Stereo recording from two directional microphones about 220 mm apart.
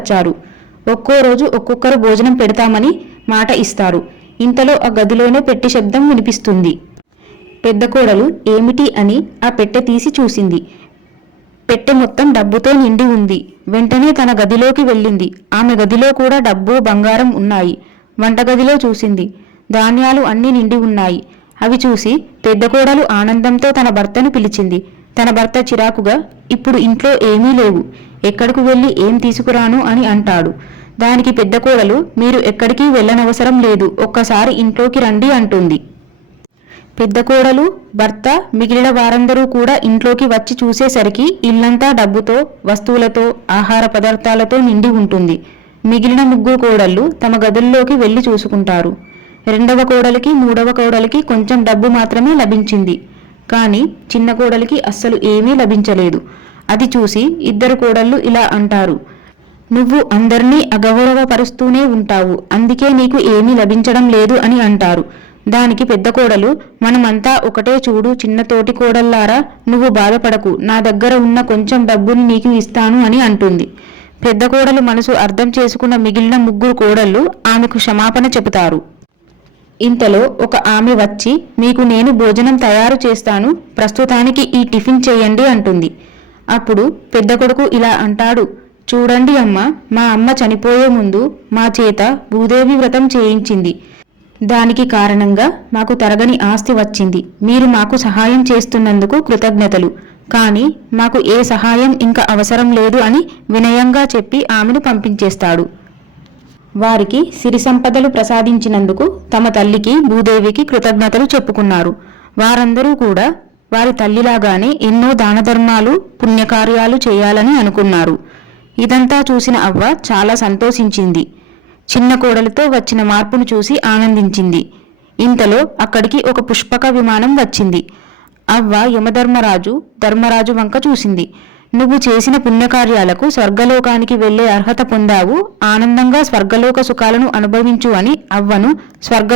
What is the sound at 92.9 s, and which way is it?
A woman's voice, 40° right (ahead or behind).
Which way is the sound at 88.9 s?
40° right (ahead or behind).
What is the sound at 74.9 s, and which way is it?
Speech, 45° right (ahead or behind).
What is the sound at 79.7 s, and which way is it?
A woman's voice, 25° right (ahead or behind).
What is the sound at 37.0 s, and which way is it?
Speech, 35° right (ahead or behind).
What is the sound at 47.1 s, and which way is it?
Speech, 40° right (ahead or behind).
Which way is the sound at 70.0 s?
50° right (ahead or behind).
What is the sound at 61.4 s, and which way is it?
Speech, 40° right (ahead or behind).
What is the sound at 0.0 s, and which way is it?
Speech, 40° right (ahead or behind).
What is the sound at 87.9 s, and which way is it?
Speech, 50° right (ahead or behind).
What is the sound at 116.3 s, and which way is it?
Speech, 55° right (ahead or behind).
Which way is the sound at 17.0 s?
40° right (ahead or behind).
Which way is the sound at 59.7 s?
35° right (ahead or behind).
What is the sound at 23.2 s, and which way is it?
Speech, 45° right (ahead or behind).